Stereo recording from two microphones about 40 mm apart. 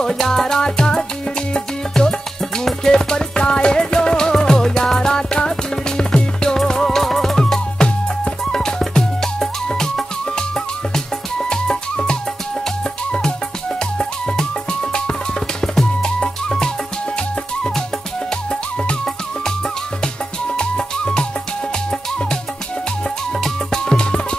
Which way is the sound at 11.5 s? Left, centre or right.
Centre.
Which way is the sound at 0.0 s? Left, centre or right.
Centre.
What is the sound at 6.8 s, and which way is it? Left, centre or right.
Music, centre.